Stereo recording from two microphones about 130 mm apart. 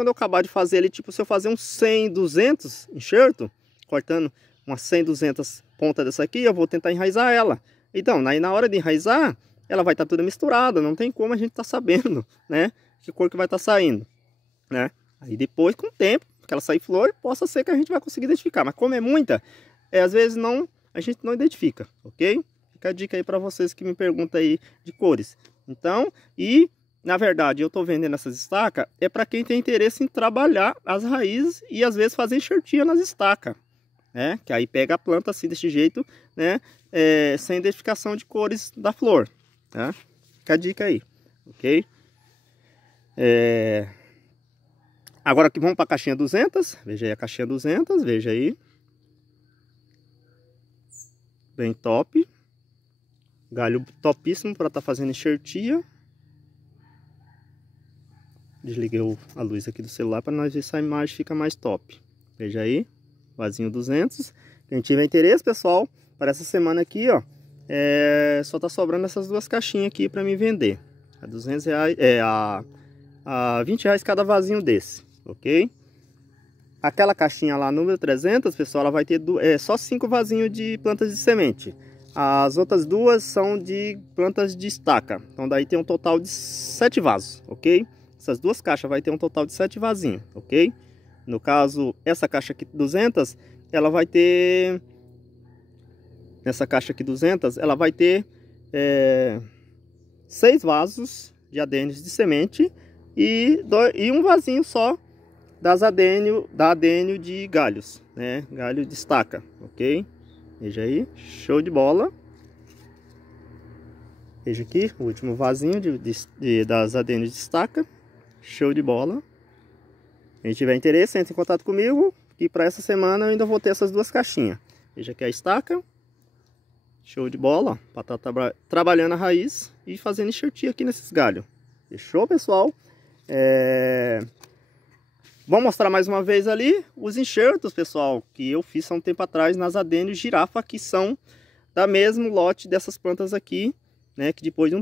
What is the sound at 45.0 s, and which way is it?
Speech, 5° right (ahead or behind).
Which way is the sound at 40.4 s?
30° right (ahead or behind).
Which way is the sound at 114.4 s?
20° right (ahead or behind).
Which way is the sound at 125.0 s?
5° right (ahead or behind).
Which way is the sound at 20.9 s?
Centre (ahead or behind).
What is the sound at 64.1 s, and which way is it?
Speech, 20° right (ahead or behind).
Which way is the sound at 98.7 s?
20° left (ahead or behind).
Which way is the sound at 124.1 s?
20° right (ahead or behind).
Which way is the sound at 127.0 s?
Centre (ahead or behind).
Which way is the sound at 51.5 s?
10° right (ahead or behind).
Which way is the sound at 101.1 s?
5° left (ahead or behind).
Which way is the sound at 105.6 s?
15° right (ahead or behind).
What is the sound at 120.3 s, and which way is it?
Speech, 15° right (ahead or behind).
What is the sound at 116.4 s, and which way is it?
Speech, centre (ahead or behind).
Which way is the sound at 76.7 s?
25° right (ahead or behind).